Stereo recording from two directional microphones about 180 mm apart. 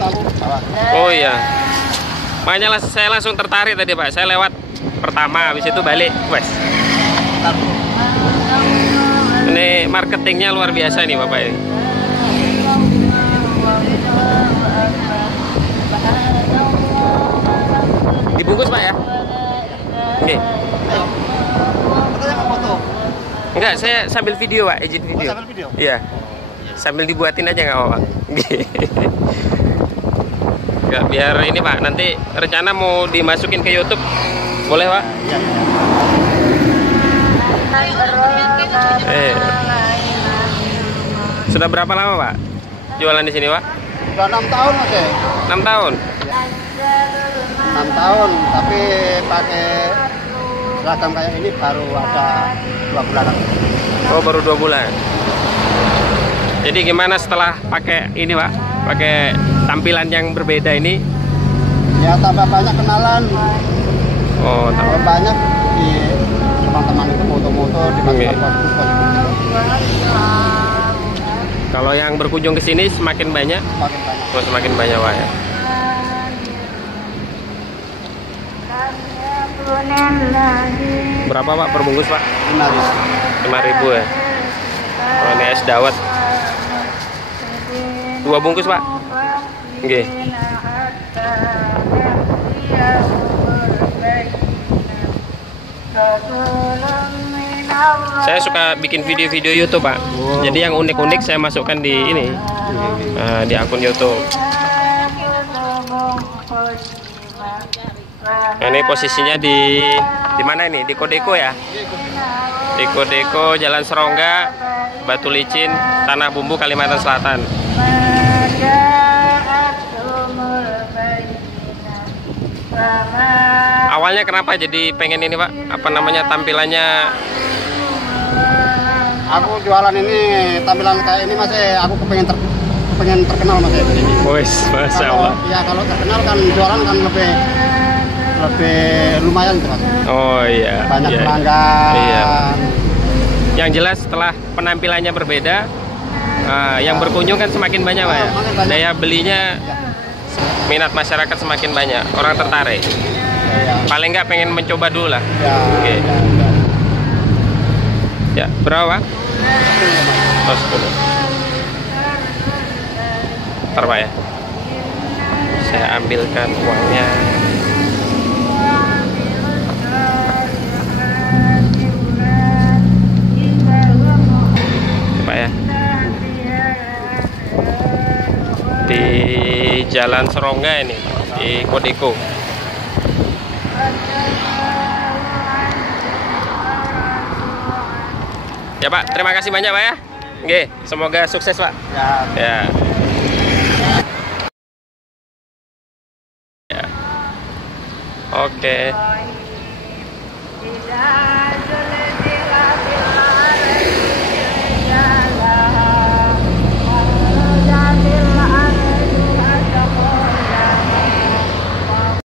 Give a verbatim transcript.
Oh iya. Makanya saya langsung tertarik tadi Pak. Saya lewat pertama, habis itu balik wes. Ini marketingnya luar biasa nih Bapak ini. Dibungkus Pak ya? Oke. Enggak, saya sambil video Pak, izin video. Oh, sambil video? Iya. Sambil dibuatin aja nggak apa-apa. Enggak, biar ini Pak, nanti rencana mau dimasukin ke YouTube. Boleh Pak? Iya. Eh. Sudah berapa lama Pak jualan di sini Pak? Sudah enam tahun Mas. enam tahun? enam tahun, tapi pakai seragam kayak ini baru ada dua bulan. Oh, baru dua bulan. Jadi gimana setelah pakai ini Pak? Pakai tampilan yang berbeda ini? Ya tambah banyak kenalan. Oh, tambah banyak di teman-teman itu foto-foto di masyarakat. Kalau yang berkunjung ke sini semakin banyak? Semakin banyak. Oh, semakin banyak Pak ya. Berapa Pak per bungkus Pak? lima ribu ya. Oh, ini es dawet. Dua bungkus Pak. Oke. Saya suka bikin video-video YouTube Pak. Wow. Jadi yang unik-unik saya masukkan di ini, nah, di akun YouTube. Nah, ini posisinya di di mana ini? Di Kodeko ya? Di Kodeko, Jalan Serongga, Batu Licin, Tanah Bumbu, Kalimantan Selatan. Awalnya kenapa jadi pengen ini Pak? Apa namanya tampilannya? Aku jualan ini tampilan kayak ini Mas, aku kepengen ter pengen terkenal Mas ini. Wes, Masya Allah. Ya kalau terkenal kan jualan kan lebih lebih lumayan gitu Mas. Oh iya. Banyak iya, pelanggan. Iya. Yang jelas setelah penampilannya berbeda, uh, yang berkunjung kan semakin banyak Pak ya. Daya belinya, minat masyarakat semakin banyak, orang tertarik. Ya. Paling nggak pengen mencoba dulu lah. Ya, oke. Okay. Ya, ya. Ya, berapa? Oh, sepuluh. Ntar Pak ya. Saya ambilkan uangnya. Pak ya. Di Jalan Serongga ini, di Kodeko. Ya Pak, terima kasih banyak Pak ya. Oke, semoga sukses Pak. Ya. Ya. Ya. Oke.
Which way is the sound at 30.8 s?
Centre (ahead or behind).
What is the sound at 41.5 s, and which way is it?
Speech, 15° left (ahead or behind).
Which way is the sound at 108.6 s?
Centre (ahead or behind).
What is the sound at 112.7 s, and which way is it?
A man's voice, 10° left (ahead or behind).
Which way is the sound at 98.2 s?
5° left (ahead or behind).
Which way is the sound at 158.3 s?
5° left (ahead or behind).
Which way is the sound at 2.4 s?
5° left (ahead or behind).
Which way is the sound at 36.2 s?
55° right (ahead or behind).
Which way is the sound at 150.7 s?
5° left (ahead or behind).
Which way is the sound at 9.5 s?
10° left (ahead or behind).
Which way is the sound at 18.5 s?
20° left (ahead or behind).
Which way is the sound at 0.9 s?
5° left (ahead or behind).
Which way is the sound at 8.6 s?
50° right (ahead or behind).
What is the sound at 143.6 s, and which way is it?
Speech, 5° left (ahead or behind).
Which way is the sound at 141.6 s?
5° left (ahead or behind).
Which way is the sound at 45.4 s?
10° left (ahead or behind).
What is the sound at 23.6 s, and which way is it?
Speech, 5° left (ahead or behind).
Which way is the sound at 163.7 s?
Centre (ahead or behind).